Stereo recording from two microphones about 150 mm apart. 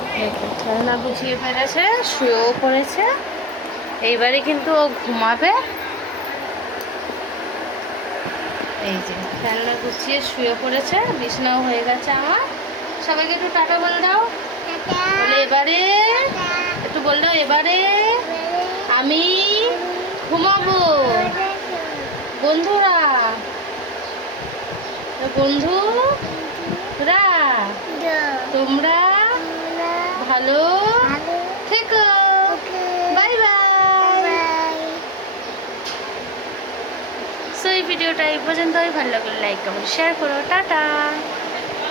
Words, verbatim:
খেলনা গুছিয়ে ফেলেছে, শুয়েও পড়েছে। এইবারে কিন্তু ও ঘুমাবে। এই যে খেলনা গুছিয়ে শুয়ে পড়েছে, বিছানাও হয়ে গেছে আমার। সবাইকে একটু টাটা বলে দাও। বলে এবারে একটু বলে দাও, এবারে আমি ঘুমাবো। বন্ধুরা বন্ধুরা তোমরা ভালো থেকো। Bye bye. সো এই ভিডিওটা এই পর্যন্তই। ভালো লাগলে লাইক কমেন্ট শেয়ার করো। টাটা।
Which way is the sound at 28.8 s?
40° right (ahead or behind).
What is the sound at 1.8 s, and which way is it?
A woman's voice, 25° left (ahead or behind).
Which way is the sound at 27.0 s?
40° right (ahead or behind).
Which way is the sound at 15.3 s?
40° right (ahead or behind).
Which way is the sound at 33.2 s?
30° right (ahead or behind).